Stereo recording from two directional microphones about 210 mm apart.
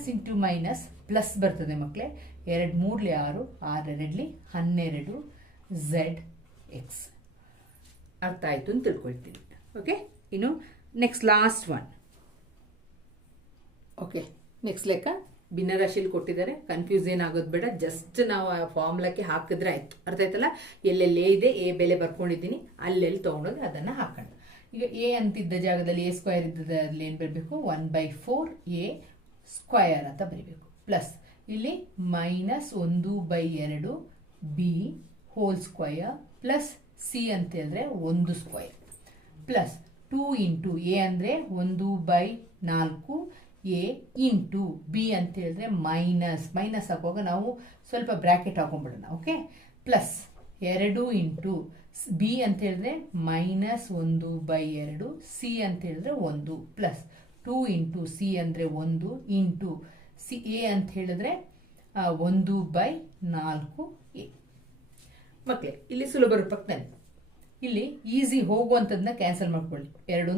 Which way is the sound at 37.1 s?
45° right (ahead or behind).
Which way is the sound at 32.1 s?
45° right (ahead or behind).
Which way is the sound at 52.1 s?
45° right (ahead or behind).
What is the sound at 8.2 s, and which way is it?
A woman's voice, 55° right (ahead or behind).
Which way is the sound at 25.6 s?
45° right (ahead or behind).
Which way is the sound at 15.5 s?
50° right (ahead or behind).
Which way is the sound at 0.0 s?
40° right (ahead or behind).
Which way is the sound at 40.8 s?
45° right (ahead or behind).